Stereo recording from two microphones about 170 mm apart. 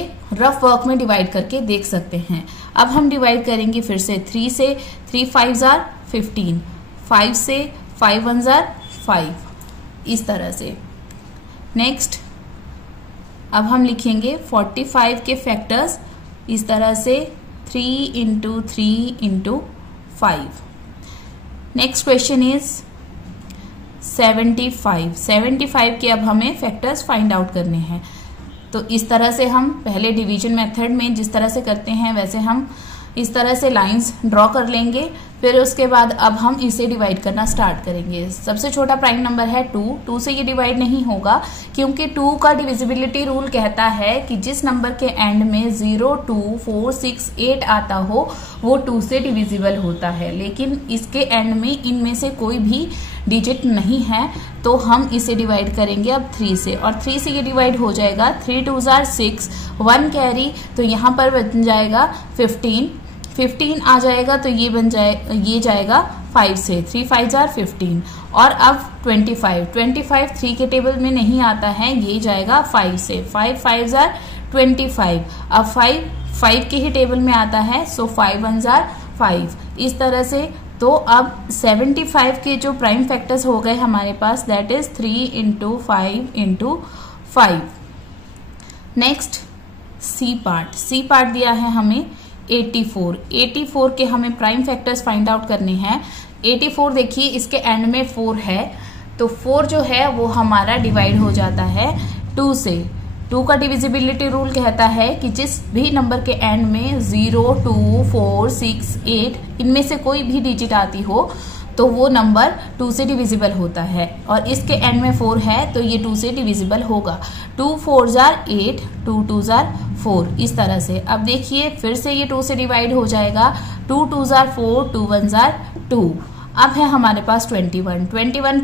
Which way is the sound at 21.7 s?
30° left (ahead or behind).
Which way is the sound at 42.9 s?
15° left (ahead or behind).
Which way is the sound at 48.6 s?
Centre (ahead or behind).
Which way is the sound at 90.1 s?
30° left (ahead or behind).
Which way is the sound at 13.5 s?
35° left (ahead or behind).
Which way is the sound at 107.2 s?
15° left (ahead or behind).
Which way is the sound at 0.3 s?
30° left (ahead or behind).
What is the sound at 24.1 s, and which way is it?
A woman's voice, 30° left (ahead or behind).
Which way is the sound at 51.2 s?
20° left (ahead or behind).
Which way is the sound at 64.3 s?
25° left (ahead or behind).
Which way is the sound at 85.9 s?
25° left (ahead or behind).